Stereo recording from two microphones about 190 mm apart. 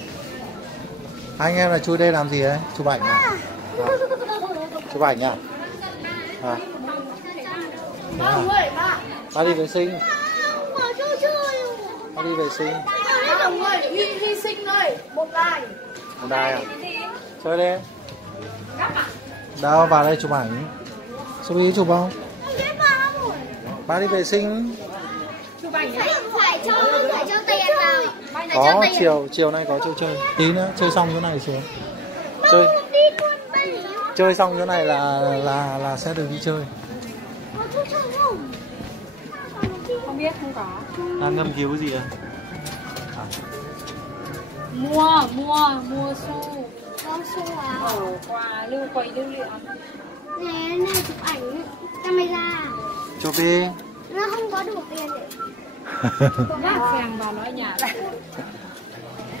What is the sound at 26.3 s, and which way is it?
Children playing, 30° left (ahead or behind).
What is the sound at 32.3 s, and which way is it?
Children playing, 30° right (ahead or behind).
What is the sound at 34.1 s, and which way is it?
Speech, 10° right (ahead or behind).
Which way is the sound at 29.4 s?
30° right (ahead or behind).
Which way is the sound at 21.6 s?
25° right (ahead or behind).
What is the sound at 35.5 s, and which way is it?
Speech, 10° right (ahead or behind).